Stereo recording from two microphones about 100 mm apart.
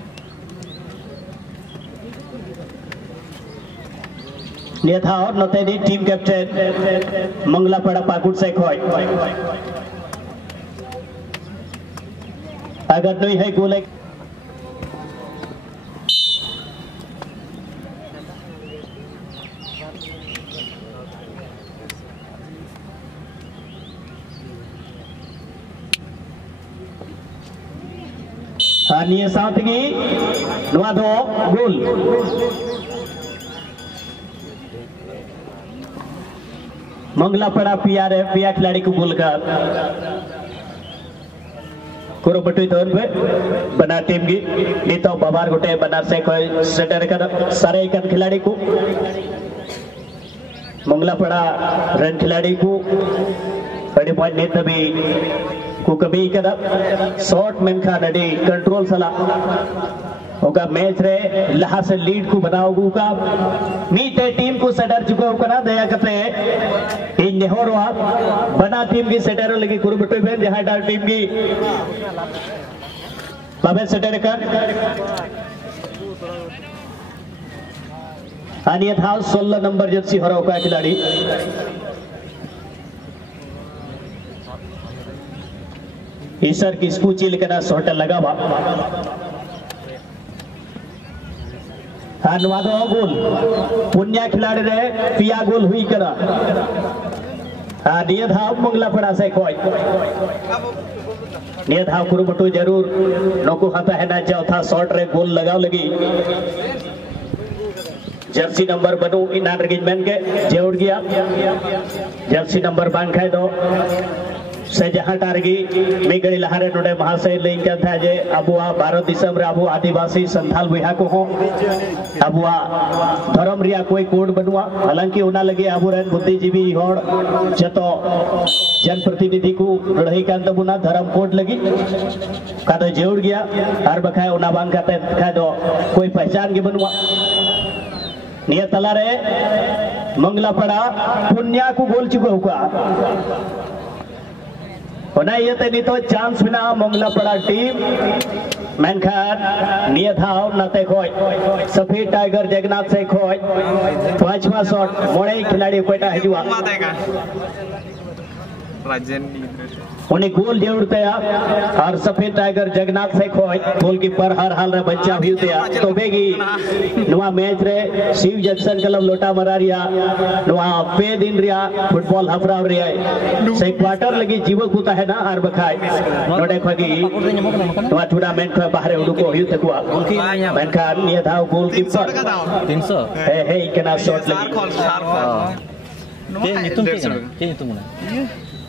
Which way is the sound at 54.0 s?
30° right (ahead or behind).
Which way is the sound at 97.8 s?
35° right (ahead or behind).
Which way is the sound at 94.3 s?
35° right (ahead or behind).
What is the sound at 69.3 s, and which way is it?
A man's voice, 40° right (ahead or behind).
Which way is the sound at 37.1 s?
35° right (ahead or behind).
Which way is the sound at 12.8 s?
40° right (ahead or behind).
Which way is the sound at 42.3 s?
30° right (ahead or behind).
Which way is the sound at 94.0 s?
35° right (ahead or behind).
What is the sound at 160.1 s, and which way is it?
A man's voice, 25° right (ahead or behind).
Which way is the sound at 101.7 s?
35° right (ahead or behind).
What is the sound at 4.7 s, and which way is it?
A man's voice, 35° right (ahead or behind).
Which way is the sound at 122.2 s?
35° right (ahead or behind).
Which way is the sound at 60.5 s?
30° right (ahead or behind).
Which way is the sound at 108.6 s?
30° right (ahead or behind).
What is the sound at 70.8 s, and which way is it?
A man's voice, 35° right (ahead or behind).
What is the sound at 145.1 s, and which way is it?
A man's voice, 25° right (ahead or behind).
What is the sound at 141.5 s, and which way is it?
A man's voice, 30° right (ahead or behind).